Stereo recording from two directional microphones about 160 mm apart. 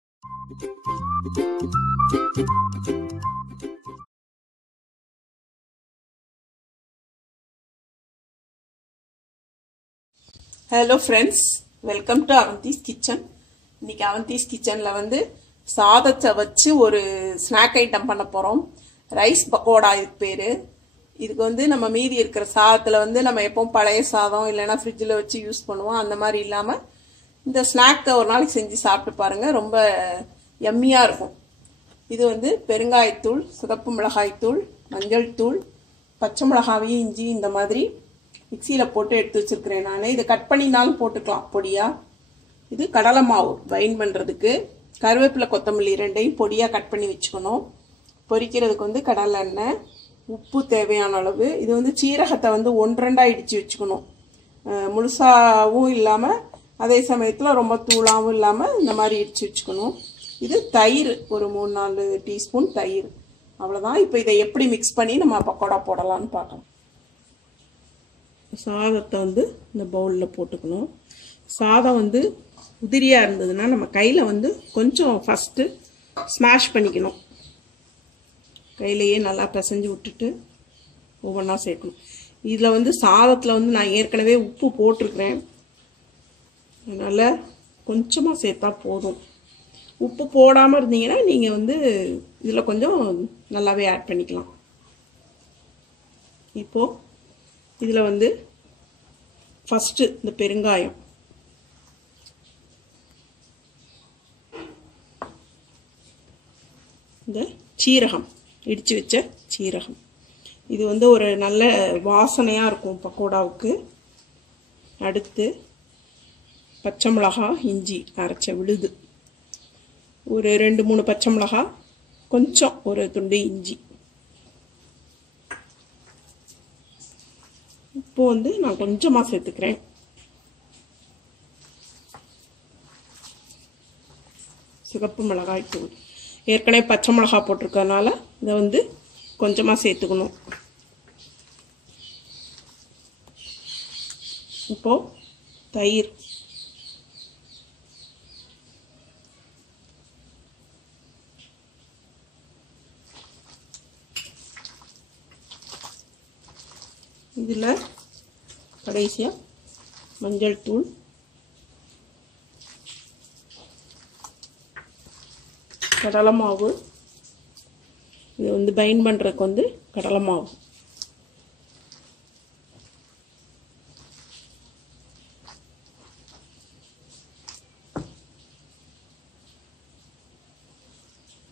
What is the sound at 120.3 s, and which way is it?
Speech, 50° left (ahead or behind).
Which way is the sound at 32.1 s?
20° right (ahead or behind).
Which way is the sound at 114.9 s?
60° left (ahead or behind).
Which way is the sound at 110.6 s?
70° left (ahead or behind).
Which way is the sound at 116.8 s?
50° left (ahead or behind).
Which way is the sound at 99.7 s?
70° left (ahead or behind).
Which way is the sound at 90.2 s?
75° left (ahead or behind).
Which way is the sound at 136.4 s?
55° left (ahead or behind).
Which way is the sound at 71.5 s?
55° left (ahead or behind).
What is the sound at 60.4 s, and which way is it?
A woman's voice, 20° right (ahead or behind).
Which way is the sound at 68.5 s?
60° left (ahead or behind).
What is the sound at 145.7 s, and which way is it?
A woman's voice, 70° left (ahead or behind).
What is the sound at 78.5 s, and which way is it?
A woman's voice, 75° left (ahead or behind).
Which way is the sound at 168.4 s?
50° left (ahead or behind).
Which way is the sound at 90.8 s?
65° left (ahead or behind).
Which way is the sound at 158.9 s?
65° left (ahead or behind).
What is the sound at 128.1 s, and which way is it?
Speech, 65° left (ahead or behind).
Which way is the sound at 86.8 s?
70° left (ahead or behind).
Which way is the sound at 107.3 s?
60° left (ahead or behind).